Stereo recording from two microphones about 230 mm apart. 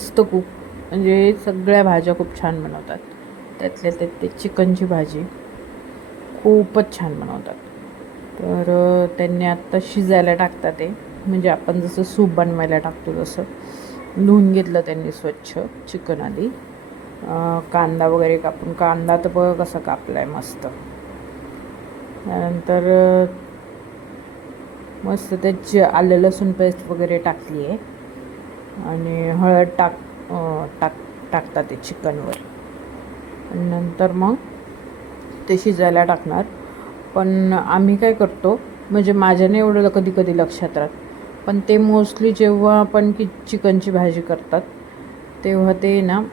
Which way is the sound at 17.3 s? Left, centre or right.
Right.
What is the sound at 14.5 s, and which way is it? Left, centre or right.
Speech, right.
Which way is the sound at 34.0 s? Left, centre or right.
Right.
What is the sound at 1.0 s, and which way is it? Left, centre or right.
Speech, right.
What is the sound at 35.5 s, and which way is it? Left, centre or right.
Speech, right.